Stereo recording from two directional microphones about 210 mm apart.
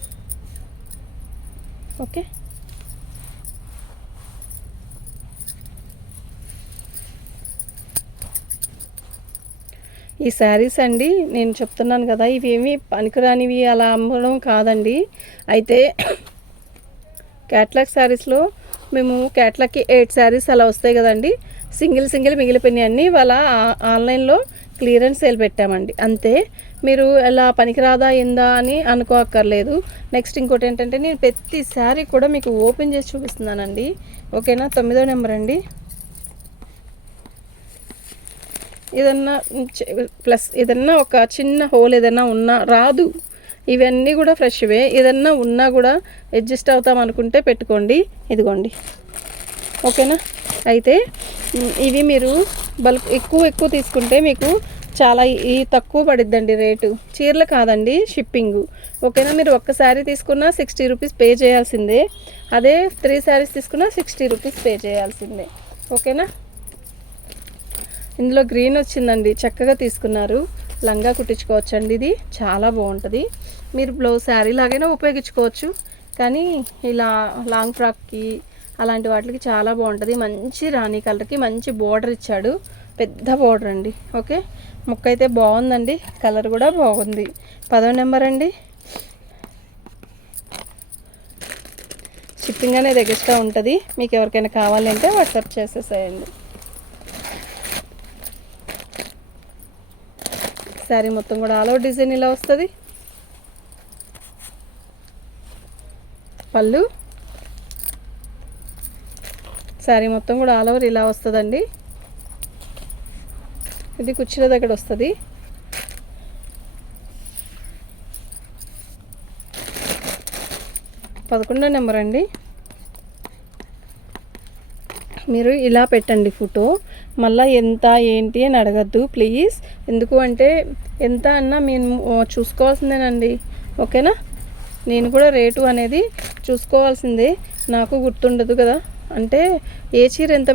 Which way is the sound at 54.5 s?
30° right (ahead or behind).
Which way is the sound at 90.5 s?
45° right (ahead or behind).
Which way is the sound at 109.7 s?
45° right (ahead or behind).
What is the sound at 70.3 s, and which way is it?
Speech, 45° right (ahead or behind).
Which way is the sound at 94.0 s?
35° right (ahead or behind).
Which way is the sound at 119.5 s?
50° right (ahead or behind).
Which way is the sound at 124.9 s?
45° right (ahead or behind).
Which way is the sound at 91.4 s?
45° right (ahead or behind).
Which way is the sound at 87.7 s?
50° right (ahead or behind).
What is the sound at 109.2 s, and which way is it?
Keys jangling, 50° right (ahead or behind).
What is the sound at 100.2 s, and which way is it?
Speech, 55° right (ahead or behind).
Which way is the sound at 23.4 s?
45° right (ahead or behind).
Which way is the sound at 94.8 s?
50° right (ahead or behind).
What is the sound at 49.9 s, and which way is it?
Speech, 30° right (ahead or behind).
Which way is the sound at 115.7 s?
50° right (ahead or behind).